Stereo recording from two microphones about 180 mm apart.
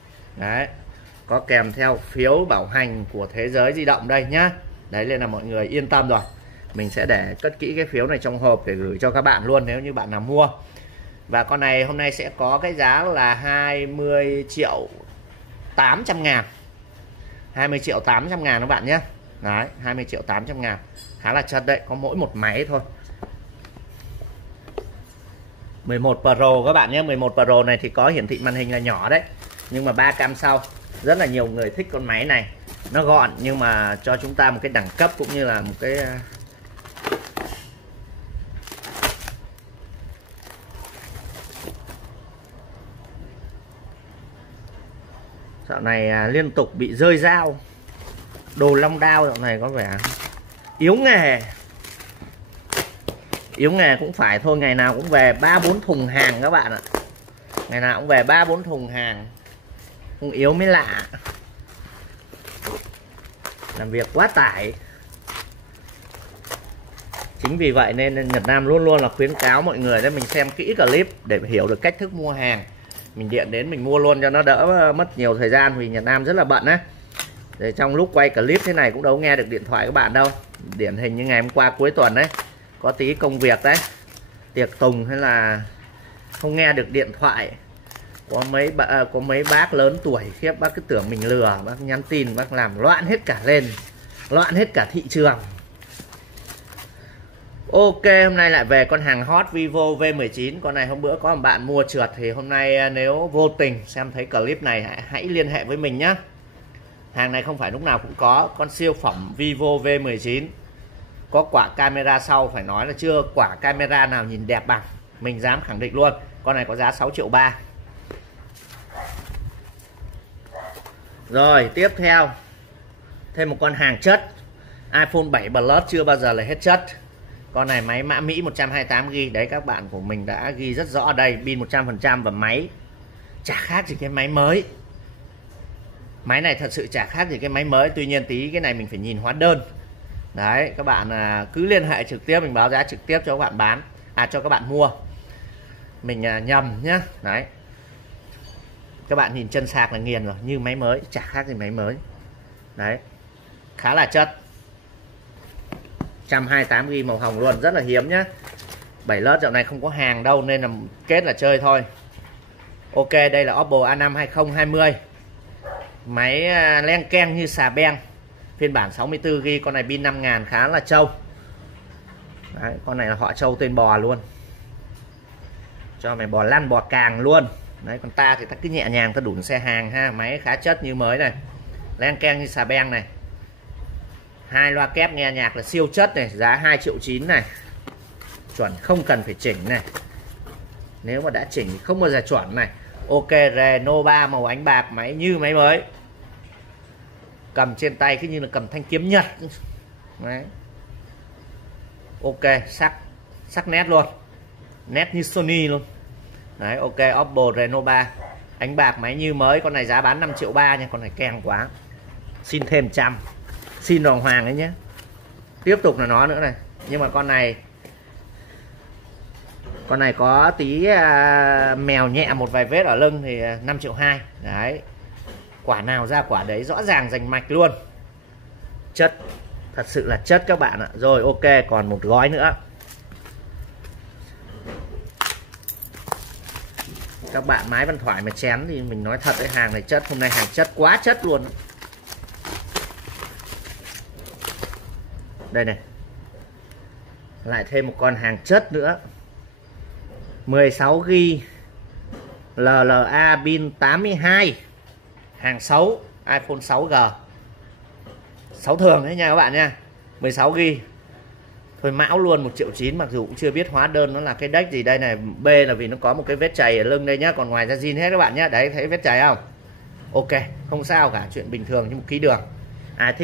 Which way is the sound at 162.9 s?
50° right (ahead or behind).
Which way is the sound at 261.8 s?
50° right (ahead or behind).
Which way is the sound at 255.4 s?
50° right (ahead or behind).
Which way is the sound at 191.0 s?
70° right (ahead or behind).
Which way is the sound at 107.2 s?
45° right (ahead or behind).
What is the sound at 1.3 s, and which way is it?
Speech, 70° right (ahead or behind).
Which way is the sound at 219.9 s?
70° right (ahead or behind).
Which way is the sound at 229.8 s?
70° right (ahead or behind).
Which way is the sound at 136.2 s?
50° right (ahead or behind).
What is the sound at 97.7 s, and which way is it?
Speech, 70° right (ahead or behind).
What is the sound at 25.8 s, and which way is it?
A man's voice, 65° right (ahead or behind).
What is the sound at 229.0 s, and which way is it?
A man's voice, 60° right (ahead or behind).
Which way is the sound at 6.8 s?
70° right (ahead or behind).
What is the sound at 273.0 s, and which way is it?
A man's voice, 65° right (ahead or behind).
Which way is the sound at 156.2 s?
70° right (ahead or behind).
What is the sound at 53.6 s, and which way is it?
Speech, 65° right (ahead or behind).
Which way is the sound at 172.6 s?
70° right (ahead or behind).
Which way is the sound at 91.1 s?
80° right.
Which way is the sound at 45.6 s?
70° right (ahead or behind).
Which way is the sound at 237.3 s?
70° right (ahead or behind).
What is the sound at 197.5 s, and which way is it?
Speech, 50° right (ahead or behind).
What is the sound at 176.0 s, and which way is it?
Speech, 70° right (ahead or behind).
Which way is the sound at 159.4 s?
60° right (ahead or behind).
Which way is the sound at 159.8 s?
45° right (ahead or behind).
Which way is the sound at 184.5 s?
55° right (ahead or behind).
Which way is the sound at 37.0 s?
5° right (ahead or behind).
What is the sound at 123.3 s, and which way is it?
Speech, 70° right (ahead or behind).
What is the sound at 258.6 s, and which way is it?
Speech, 45° right (ahead or behind).